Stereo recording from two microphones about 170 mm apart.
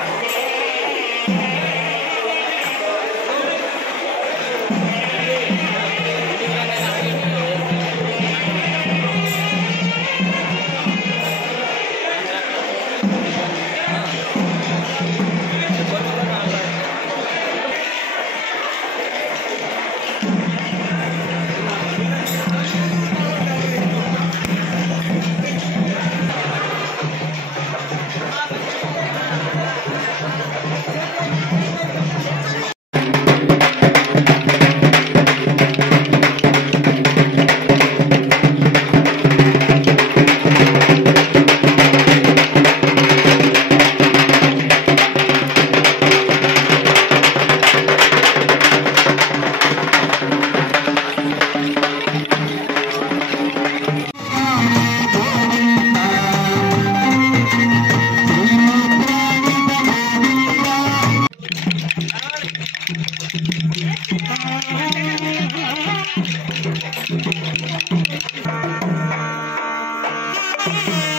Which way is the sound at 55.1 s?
20° left (ahead or behind).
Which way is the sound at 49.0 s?
10° right (ahead or behind).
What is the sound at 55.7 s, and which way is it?
Music, centre (ahead or behind).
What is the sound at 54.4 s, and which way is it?
Music, centre (ahead or behind).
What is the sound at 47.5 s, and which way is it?
Music, 30° right (ahead or behind).